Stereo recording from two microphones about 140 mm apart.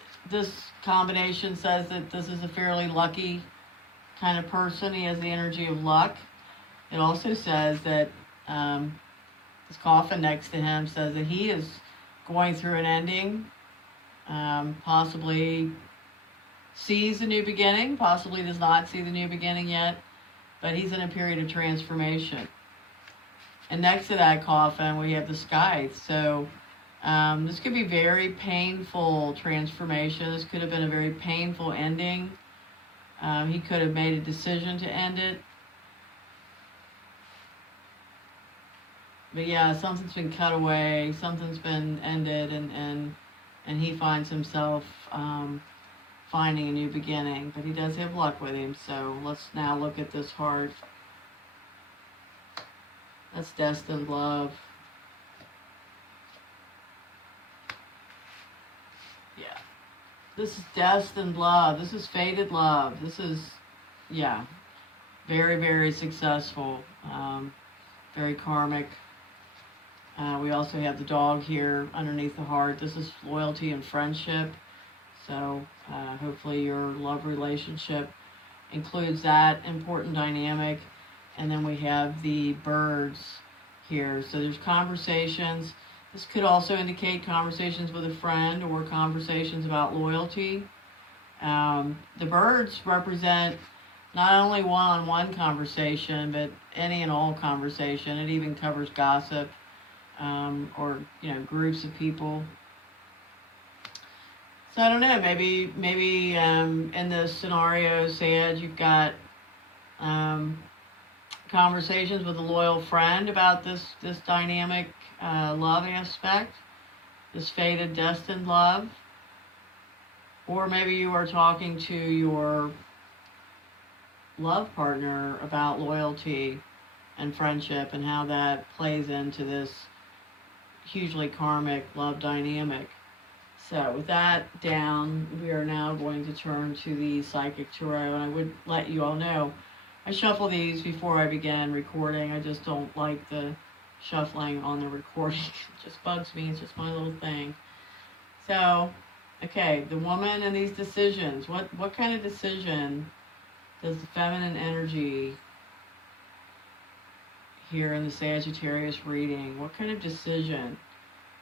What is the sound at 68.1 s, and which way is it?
Speech, 40° left (ahead or behind).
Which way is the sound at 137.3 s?
45° left (ahead or behind).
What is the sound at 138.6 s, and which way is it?
Speech, 45° left (ahead or behind).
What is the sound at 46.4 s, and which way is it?
Speech, 35° left (ahead or behind).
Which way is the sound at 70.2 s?
40° left (ahead or behind).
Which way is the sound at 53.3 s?
35° left (ahead or behind).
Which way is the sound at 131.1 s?
40° left (ahead or behind).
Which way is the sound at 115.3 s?
45° left (ahead or behind).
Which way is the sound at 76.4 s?
35° left (ahead or behind).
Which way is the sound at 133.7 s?
50° left (ahead or behind).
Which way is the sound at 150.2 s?
40° left (ahead or behind).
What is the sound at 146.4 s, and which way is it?
Speech, 50° left (ahead or behind).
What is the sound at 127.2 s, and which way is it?
Speech, 40° left (ahead or behind).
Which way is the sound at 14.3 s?
40° left (ahead or behind).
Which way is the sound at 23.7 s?
40° left (ahead or behind).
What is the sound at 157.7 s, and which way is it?
Speech, 45° left (ahead or behind).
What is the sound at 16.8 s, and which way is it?
Speech, 40° left (ahead or behind).